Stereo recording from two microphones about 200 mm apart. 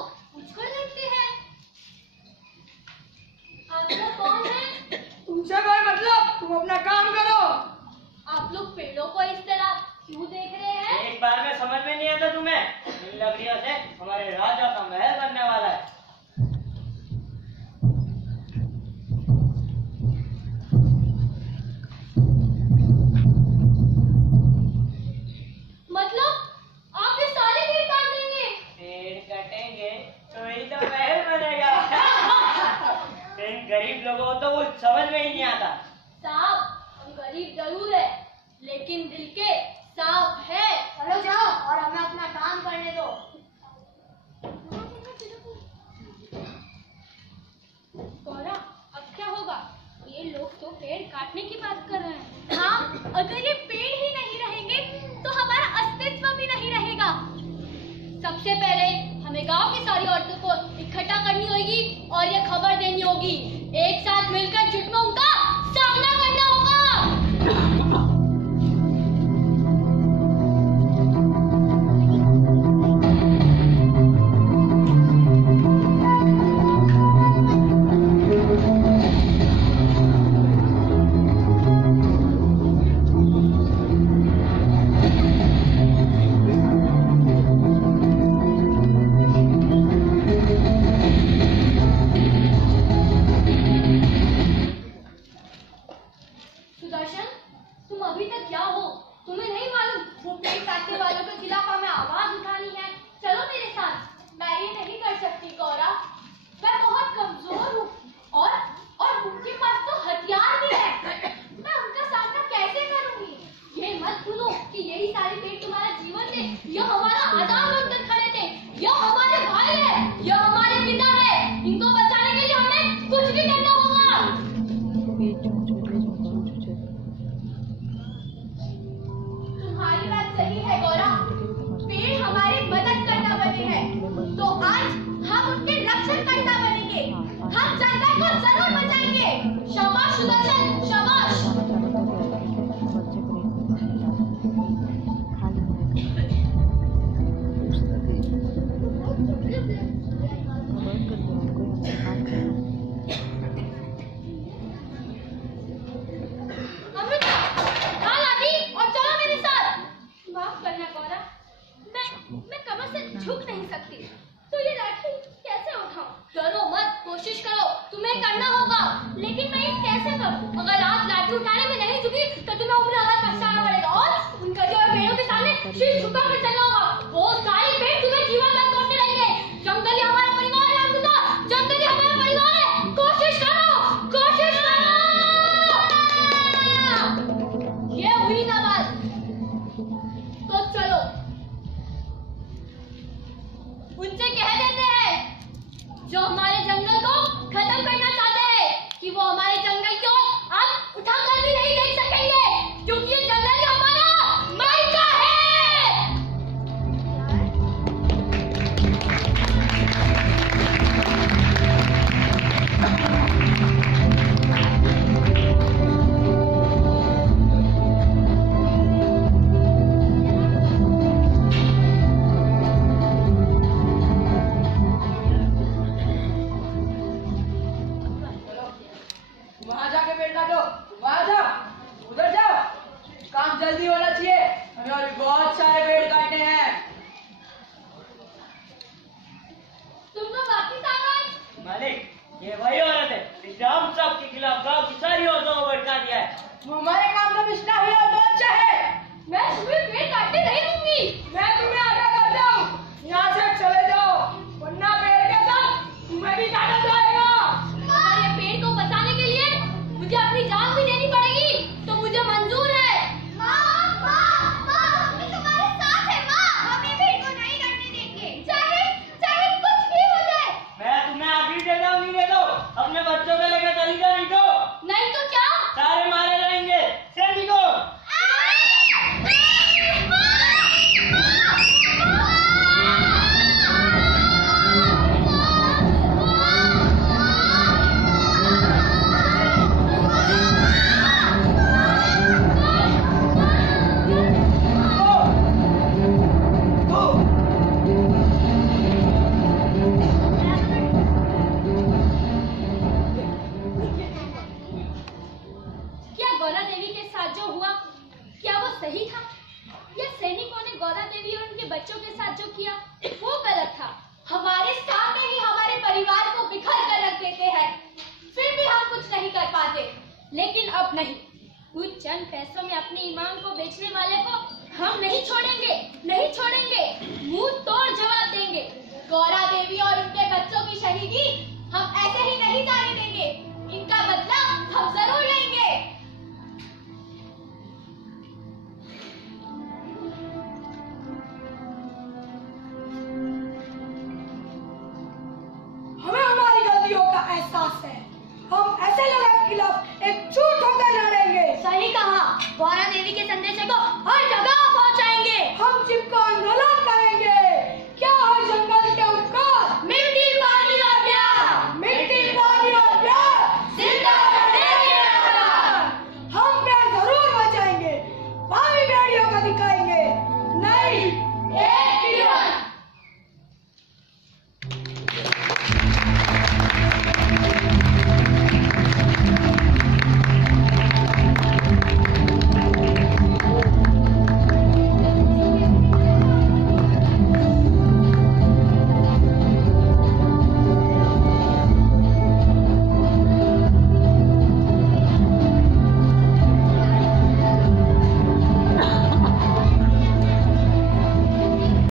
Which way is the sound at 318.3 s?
20° left (ahead or behind).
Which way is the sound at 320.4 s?
15° right (ahead or behind).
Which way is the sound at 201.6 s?
10° left (ahead or behind).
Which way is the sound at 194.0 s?
5° left (ahead or behind).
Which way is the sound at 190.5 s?
10° left (ahead or behind).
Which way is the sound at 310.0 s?
15° right (ahead or behind).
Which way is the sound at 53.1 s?
5° right (ahead or behind).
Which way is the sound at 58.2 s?
5° left (ahead or behind).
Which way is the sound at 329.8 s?
20° left (ahead or behind).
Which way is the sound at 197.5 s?
10° left (ahead or behind).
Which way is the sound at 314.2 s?
20° left (ahead or behind).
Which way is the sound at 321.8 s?
10° right (ahead or behind).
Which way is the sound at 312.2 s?
15° right (ahead or behind).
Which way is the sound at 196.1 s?
10° left (ahead or behind).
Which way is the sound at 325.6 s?
15° right (ahead or behind).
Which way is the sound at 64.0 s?
Centre (ahead or behind).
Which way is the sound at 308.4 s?
15° right (ahead or behind).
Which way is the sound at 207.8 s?
50° left (ahead or behind).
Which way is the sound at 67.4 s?
55° left (ahead or behind).